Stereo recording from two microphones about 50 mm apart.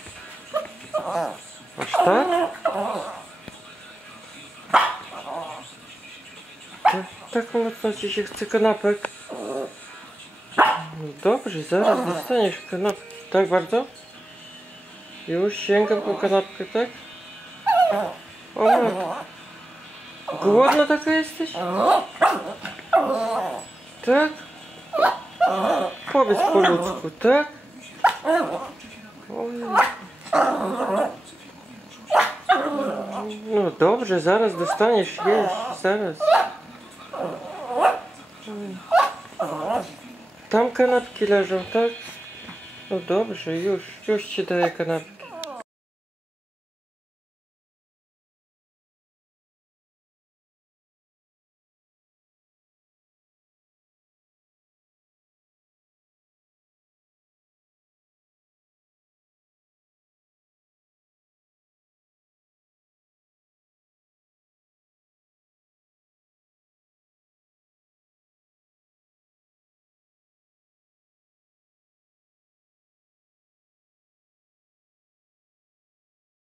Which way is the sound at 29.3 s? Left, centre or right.
Left.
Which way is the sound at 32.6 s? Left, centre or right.
Centre.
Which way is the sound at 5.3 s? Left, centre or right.
Centre.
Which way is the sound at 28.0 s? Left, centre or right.
Centre.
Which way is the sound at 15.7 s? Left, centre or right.
Centre.